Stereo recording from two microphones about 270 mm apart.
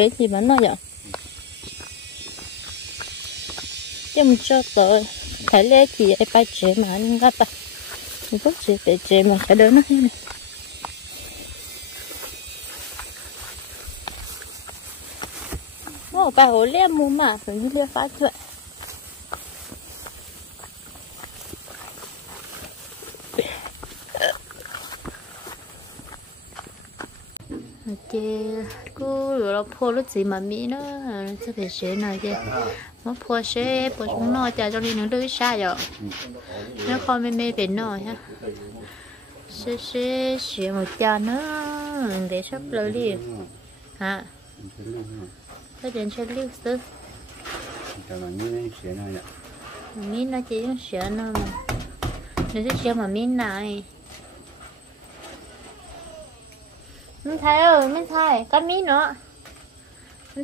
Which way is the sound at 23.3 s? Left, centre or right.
Left.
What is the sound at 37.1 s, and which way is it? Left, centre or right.
Speech, centre.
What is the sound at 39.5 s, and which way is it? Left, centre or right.
Speech, centre.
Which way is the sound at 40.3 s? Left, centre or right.
Centre.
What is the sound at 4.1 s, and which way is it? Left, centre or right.
Speech, left.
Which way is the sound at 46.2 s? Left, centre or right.
Centre.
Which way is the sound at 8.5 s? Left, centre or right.
Left.